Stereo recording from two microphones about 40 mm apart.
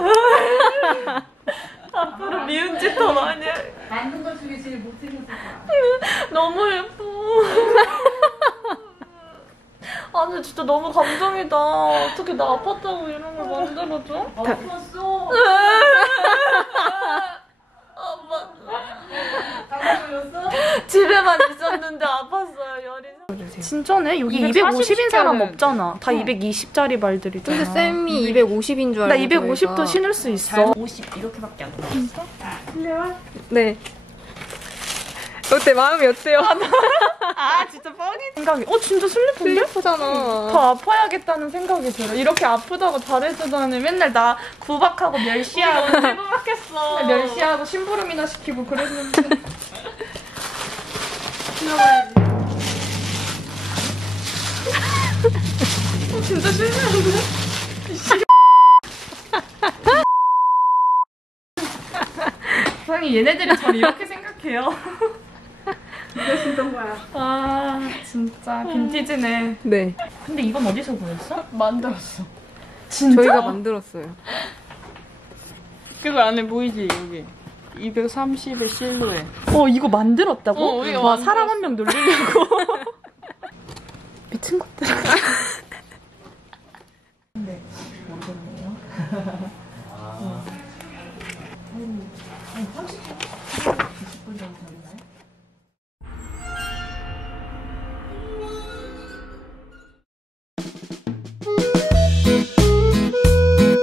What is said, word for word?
앞으로 미운 짓 더 많이 해. 만든 것 중에 제일 못생겼을 거야. 너무 예뻐. 아니 진짜 너무 감동이다. 어떻게 나 아팠다고 이런 걸 만들어줘? 아팠어. 집에만 있었는데 아팠어요. 열이. 진짜네? 여기 이백오십인 사람 없잖아. 다 어. 이백이십짜리 발들이잖아. 근데 쌤이 이백오십인 줄 알고. 나 이백오십도 신을 수 있어. 오십 이렇게밖에 안 돼. 진짜? 실례요? 네. 어때? 마음이 어때요? 아 진짜 뻥이 생각이. 어 진짜 슬리퍼인데? 슬리퍼잖아. 더 아파야겠다는 생각이 들어. 이렇게 아프다고 잘해주더니 맨날 나 구박하고 멸시하고. 언제 구박했어? 멸시하고 심부름이나 시키고 그랬는데. 지나가야지. 어 진짜 실례한데? 세상에 얘네들이 저를 이렇게 생각해요. 이거 신던 거야. 아 진짜 빈티지네. 네. 근데 이건 어디서 구했어? 만들었어. 진짜? 저희가 만들었어요. 그거 안에 보이지 여기. 이백삼십의 실루엣. 어 이거 만들었다고? 어, 우리가 와 사람 한 명 놀리려고. 미친 것들. 네. 모르겠네요. 아. 음. 한 삼십 분? 이십 분 정도 되나요?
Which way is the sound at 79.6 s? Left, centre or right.
Right.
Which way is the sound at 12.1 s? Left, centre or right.
Centre.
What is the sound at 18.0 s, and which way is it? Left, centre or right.
Chuckle, centre.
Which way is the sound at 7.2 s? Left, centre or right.
Centre.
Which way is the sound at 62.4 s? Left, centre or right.
Centre.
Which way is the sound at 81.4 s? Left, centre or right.
Centre.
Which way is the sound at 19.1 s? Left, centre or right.
Left.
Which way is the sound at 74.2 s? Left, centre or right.
Left.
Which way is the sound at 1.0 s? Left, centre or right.
Centre.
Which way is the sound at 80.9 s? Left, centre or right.
Centre.